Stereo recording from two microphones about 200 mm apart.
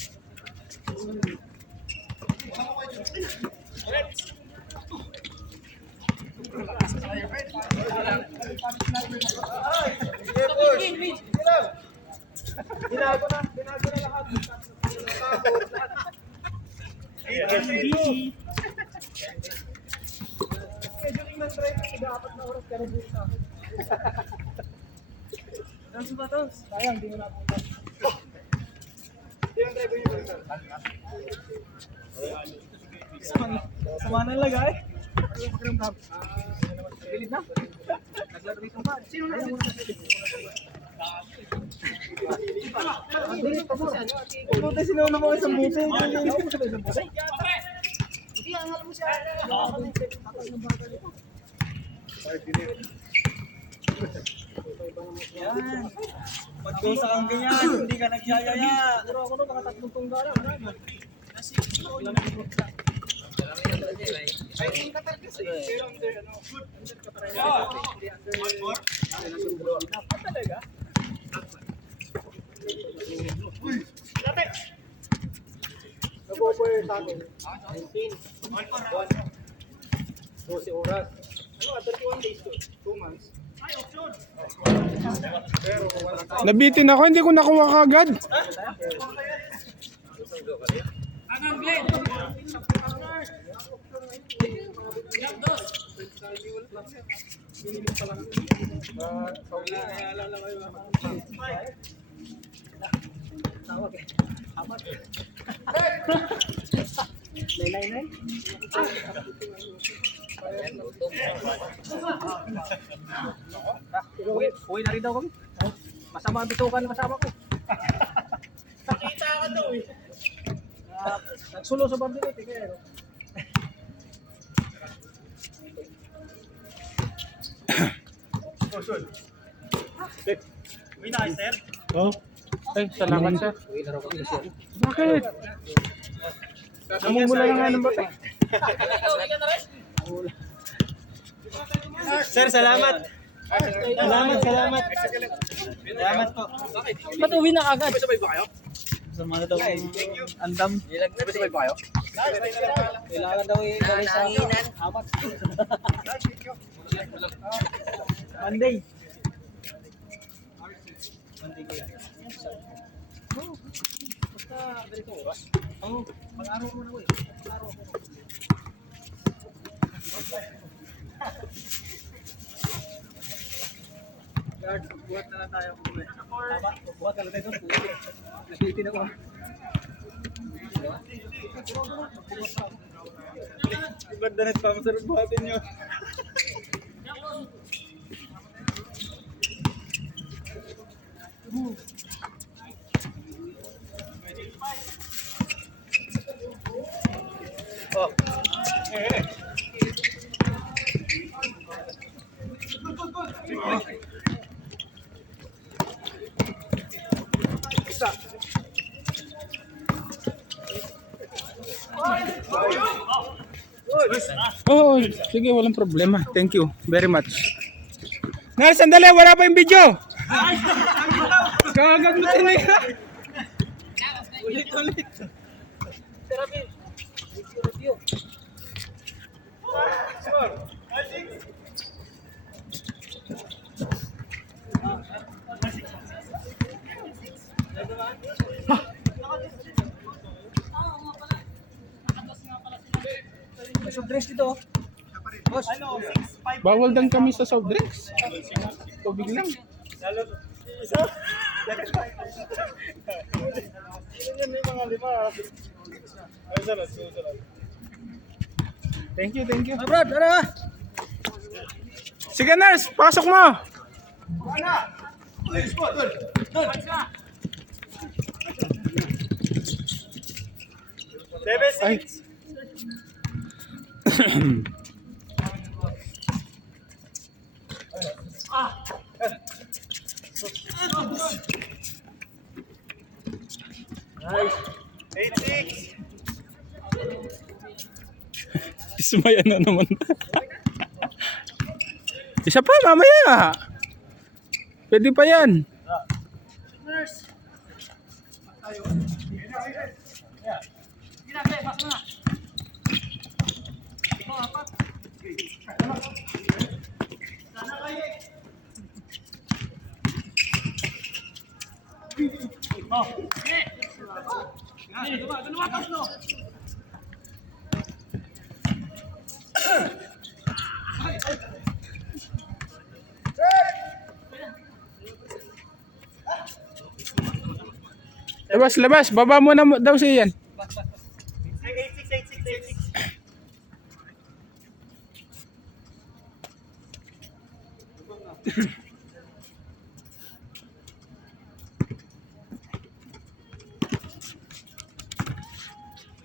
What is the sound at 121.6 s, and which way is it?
Speech, 5° right (ahead or behind).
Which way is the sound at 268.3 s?
50° left (ahead or behind).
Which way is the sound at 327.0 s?
55° left (ahead or behind).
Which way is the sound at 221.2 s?
5° right (ahead or behind).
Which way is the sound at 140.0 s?
30° left (ahead or behind).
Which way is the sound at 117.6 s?
50° right (ahead or behind).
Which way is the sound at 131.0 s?
5° right (ahead or behind).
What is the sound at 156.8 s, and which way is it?
Speech, 30° left (ahead or behind).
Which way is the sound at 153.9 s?
55° left (ahead or behind).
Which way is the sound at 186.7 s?
15° left (ahead or behind).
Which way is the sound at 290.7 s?
35° left (ahead or behind).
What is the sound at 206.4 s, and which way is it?
Basketball bounce, 40° left (ahead or behind).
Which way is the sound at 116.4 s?
10° left (ahead or behind).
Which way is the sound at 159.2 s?
25° left (ahead or behind).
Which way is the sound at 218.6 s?
40° right (ahead or behind).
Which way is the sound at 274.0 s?
20° right (ahead or behind).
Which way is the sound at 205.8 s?
20° left (ahead or behind).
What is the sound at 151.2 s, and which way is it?
Speech, 10° left (ahead or behind).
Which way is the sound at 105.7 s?
25° left (ahead or behind).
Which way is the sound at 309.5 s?
20° right (ahead or behind).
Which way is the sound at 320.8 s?
60° left (ahead or behind).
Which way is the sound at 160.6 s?
15° left (ahead or behind).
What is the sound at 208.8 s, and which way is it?
Basketball bounce, 50° right (ahead or behind).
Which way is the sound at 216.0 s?
15° left (ahead or behind).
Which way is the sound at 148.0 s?
60° left (ahead or behind).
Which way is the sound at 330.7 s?
45° right (ahead or behind).